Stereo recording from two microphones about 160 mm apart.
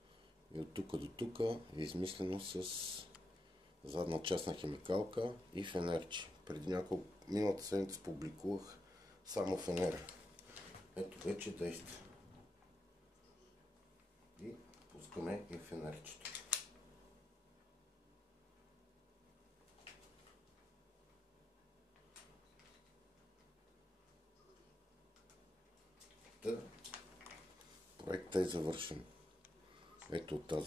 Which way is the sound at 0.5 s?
35° right (ahead or behind).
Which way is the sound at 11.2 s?
10° right (ahead or behind).